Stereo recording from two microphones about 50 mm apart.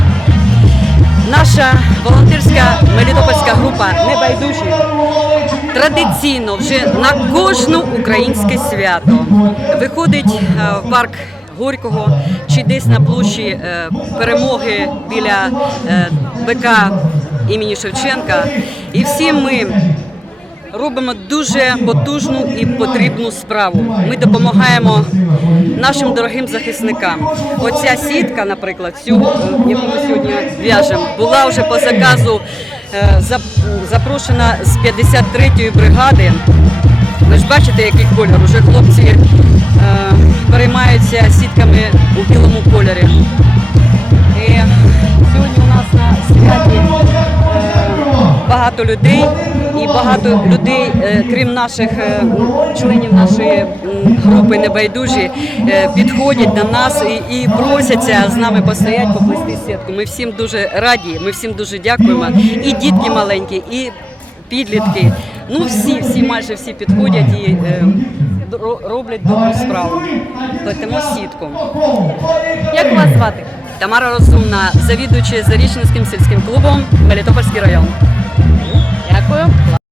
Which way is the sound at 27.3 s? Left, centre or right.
Centre.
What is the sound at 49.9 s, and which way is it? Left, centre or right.
A man's voice, centre.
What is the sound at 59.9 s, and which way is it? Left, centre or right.
Speech, centre.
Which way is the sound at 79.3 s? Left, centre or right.
Centre.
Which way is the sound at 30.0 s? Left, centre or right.
Centre.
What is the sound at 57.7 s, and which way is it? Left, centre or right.
A man's voice, centre.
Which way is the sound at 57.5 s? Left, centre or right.
Left.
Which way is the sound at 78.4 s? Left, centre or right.
Left.